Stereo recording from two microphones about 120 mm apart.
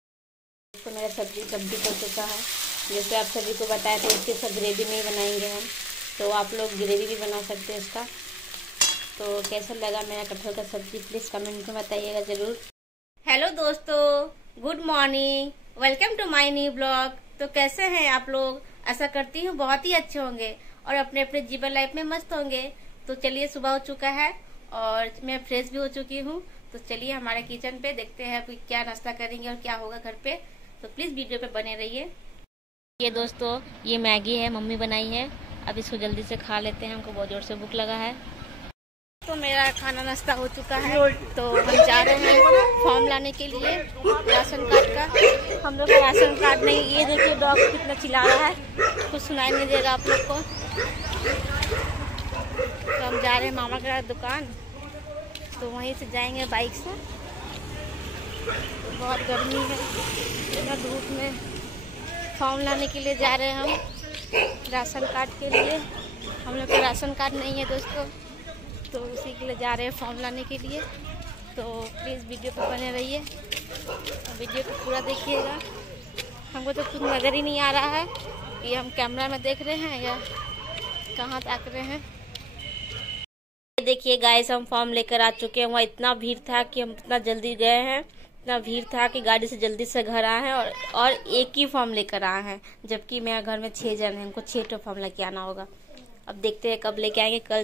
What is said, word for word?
इसको मेरा सब्जी कब भी हो चुका है। जैसे आप सभी को बताया तो इसकी सब ग्रेवी नहीं बनाएंगे हम, तो आप लोग ग्रेवी भी बना सकते हैं इसका। तो कैसा लगा मेरा कटहल का सब्जी प्लीज़ कमेंट में बताइएगा ज़रूर। हेलो दोस्तों, good morning, welcome to my new blog. तो कैसे हैं आप लोग? आशा करती हूँ बहुत ही अच्छे होंगे और अपने अपने जीवन लाइफ में मस्त होंगे। तो चलिए, सुबह हो चुका है और मैं फ्रेश भी हो चुकी हूँ। तो चलिए हमारे किचन पे देखते हैं कि क्या नाश्ता करेंगे और क्या होगा घर पे। तो प्लीज़ वीडियो पे बने रहिए। ये दोस्तों, ये मैगी है, मम्मी बनाई है। अब इसको जल्दी से खा लेते हैं, हमको बहुत जोर से भूख लगा है। तो मेरा खाना नाश्ता हो चुका है, तो हम जा रहे हैं फॉर्म लाने के लिए राशन कार्ड का। हम लोग का राशन कार्ड नहीं, ये देखिए डॉग कितना चिल्ला रहा है, कुछ सुनाई नहीं देगा आप लोग को। तो हम जा रहे हैं मामा का दुकान, तो वहीं से जाएंगे बाइक से। बहुत गर्मी है, इतना धूप में फॉर्म लाने के लिए जा रहे हैं हम राशन कार्ड के लिए। हम लोग का राशन कार्ड नहीं है दोस्तों, तो उसी के लिए जा रहे हैं फॉर्म लाने के लिए। तो प्लीज़ वीडियो पे बने रहिए, वीडियो को पूरा देखिएगा। हमको तो कुछ नज़र ही नहीं आ रहा है कि हम कैमरा में देख रहे हैं या कहाँ ताक रहे हैं। देखिए गाइस, हम फॉर्म लेकर आ चुके हैं। वहाँ इतना भीड़ था कि हम इतना जल्दी गए हैं, इतना भीड़ था कि गाड़ी से जल्दी से घर आए हैं और और एक ही फॉर्म लेकर आए हैं, जबकि मेरे घर में छः जन हैं, हमको छः तो फॉर्म लेके आना होगा। अब देखते हैं कब लेके आएंगे। कल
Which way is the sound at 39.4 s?
10° left (ahead or behind).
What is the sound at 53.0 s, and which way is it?
Speech, 10° left (ahead or behind).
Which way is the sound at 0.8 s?
5° left (ahead or behind).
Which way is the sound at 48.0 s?
15° left (ahead or behind).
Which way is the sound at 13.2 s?
15° left (ahead or behind).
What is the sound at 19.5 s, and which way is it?
A woman's voice, 15° left (ahead or behind).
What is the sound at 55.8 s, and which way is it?
Speech, 15° left (ahead or behind).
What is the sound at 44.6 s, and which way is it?
Speech, 15° left (ahead or behind).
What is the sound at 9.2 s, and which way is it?
Stir, 5° left (ahead or behind).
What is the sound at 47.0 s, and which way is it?
Speech, 25° left (ahead or behind).